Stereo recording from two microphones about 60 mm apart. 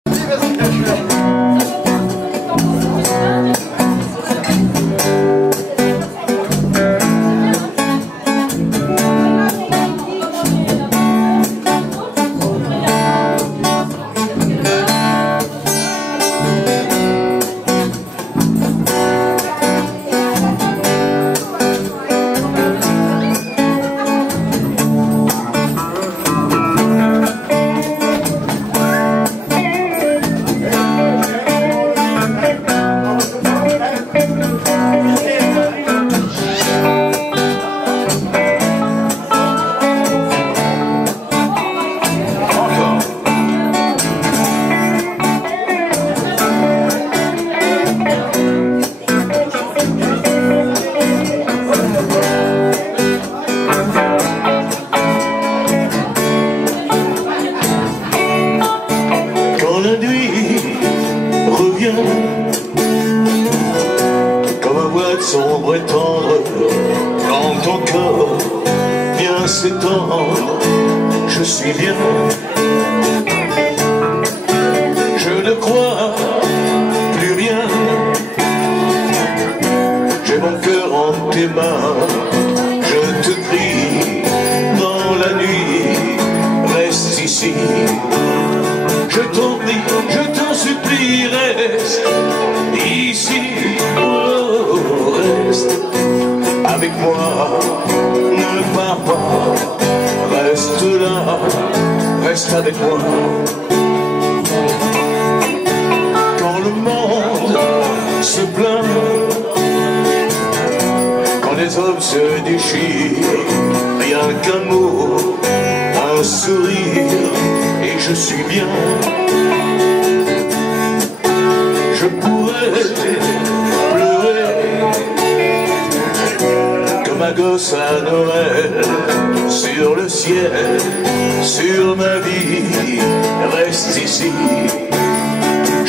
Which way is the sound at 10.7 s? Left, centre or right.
Centre.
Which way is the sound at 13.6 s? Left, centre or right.
Centre.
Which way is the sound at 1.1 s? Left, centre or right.
Centre.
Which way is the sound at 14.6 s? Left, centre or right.
Centre.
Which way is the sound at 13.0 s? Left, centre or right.
Centre.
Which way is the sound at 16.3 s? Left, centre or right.
Centre.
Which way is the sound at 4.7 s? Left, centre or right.
Centre.